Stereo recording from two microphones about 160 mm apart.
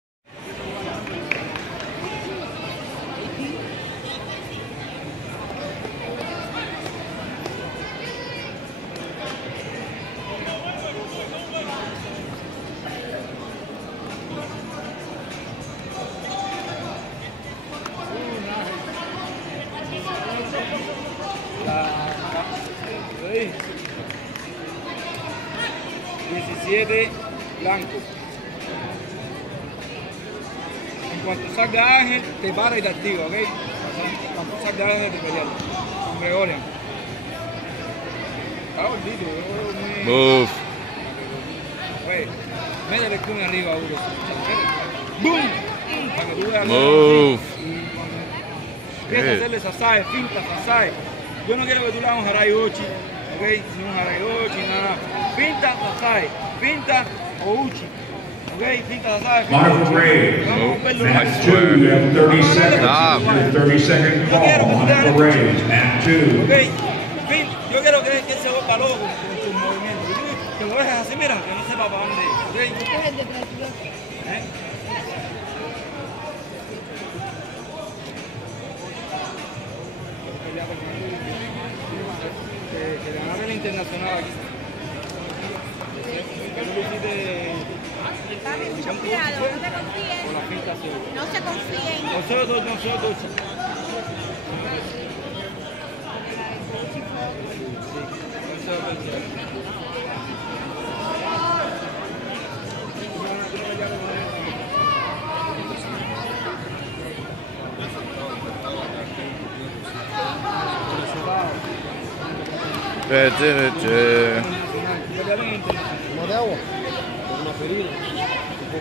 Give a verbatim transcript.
diecisiete blanco. En cuanto salga Ángel, te para y te activa, ¿ok? Cuando salga Ángel, te pelea. Con Gregorio. Está gordito, muy... Uf. Oye, métele el cuño arriba, Hugo. ¡Bum! Para que tú veas. Uf. Empieza a hacerle sasae, finta, sasae. Yo no quiero que tú le hagas un harayochi, ¿ok? No un harayochi, nada. Finta, sasae, finta o uchi, ¿ok? Finta, sasae, finta o uchi. Vamos a verlo. Match two, you have thirty seconds. thirty second call on the raise. Match two. ¿Ok? Yo quiero que él se vuelva loco con sus movimientos. Que lo dejes así, mira, que no sepa para dónde ir, ¿ok? ¿Eh? Que ganar el internacional aquí. Papi, mucho cuidado, no te confíes. No se confíen. Nosotros, nosotros. Vete, vete. ¿Cómo te hago? Una ferida.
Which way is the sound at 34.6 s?
50° left (ahead or behind).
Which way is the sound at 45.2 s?
60° left (ahead or behind).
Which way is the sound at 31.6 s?
60° left (ahead or behind).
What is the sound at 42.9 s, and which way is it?
A man's voice, 55° left (ahead or behind).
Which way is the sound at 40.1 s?
15° right (ahead or behind).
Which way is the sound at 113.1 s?
15° right (ahead or behind).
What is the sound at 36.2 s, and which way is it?
Speech, 55° left (ahead or behind).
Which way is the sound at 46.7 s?
15° right (ahead or behind).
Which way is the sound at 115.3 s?
55° left (ahead or behind).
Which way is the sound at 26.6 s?
55° left (ahead or behind).